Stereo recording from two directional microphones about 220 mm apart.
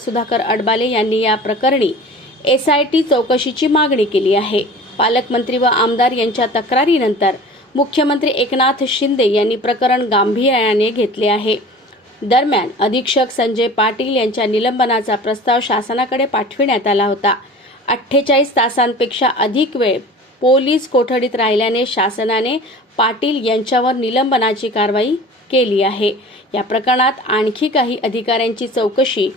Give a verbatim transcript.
सुधाकर अडबाले यांनी या प्रकरणी एसआयटी चौकशीची मागणी केली आहे। पालकमंत्री व आमदार यांच्या तक्रारीनंतर मुख्यमंत्री एकनाथ शिंदे यांनी प्रकरण गांभीर्याने घेतले आहे। दरम्यान अधीक्षक संजय पाटील यांच्या निलंबनाचा प्रस्ताव शासनाकडे पाठविण्यात आला होता। अठ्ठेचाळीस तासांपेक्षा अधिक वेळ पोलीस कोठडीत राहिल्याने शासनाने पाटील यांच्यावर निलंबनाची कारवाई केली आहे। या प्रकरणात आणखी काही अधिकाऱ्यांची चौकशी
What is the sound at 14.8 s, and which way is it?
A woman's voice, 25° left (ahead or behind).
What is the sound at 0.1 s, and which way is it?
A woman's voice, 25° left (ahead or behind).